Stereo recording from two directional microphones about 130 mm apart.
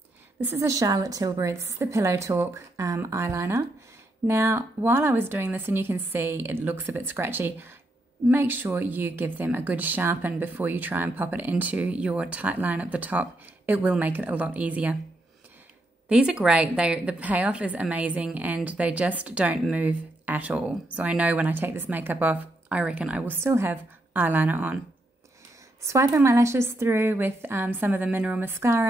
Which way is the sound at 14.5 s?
10° right (ahead or behind).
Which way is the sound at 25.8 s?
20° right (ahead or behind).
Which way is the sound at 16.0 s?
5° right (ahead or behind).